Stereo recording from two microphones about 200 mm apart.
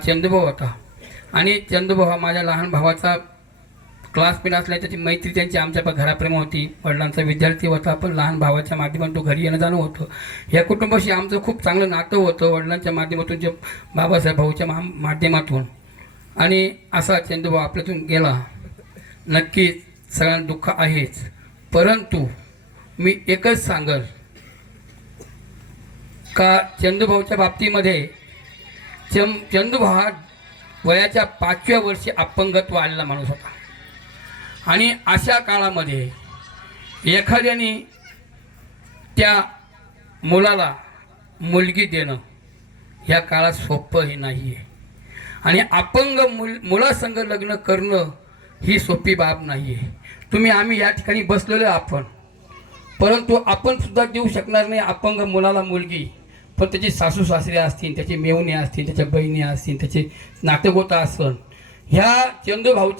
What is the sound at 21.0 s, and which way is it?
A man's voice, 60° right (ahead or behind).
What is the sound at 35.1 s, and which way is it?
A man's voice, 60° right (ahead or behind).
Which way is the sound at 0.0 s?
60° right (ahead or behind).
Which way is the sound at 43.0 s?
60° right (ahead or behind).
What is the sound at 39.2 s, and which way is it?
A man's voice, 60° right (ahead or behind).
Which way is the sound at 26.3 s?
60° right (ahead or behind).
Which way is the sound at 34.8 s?
25° right (ahead or behind).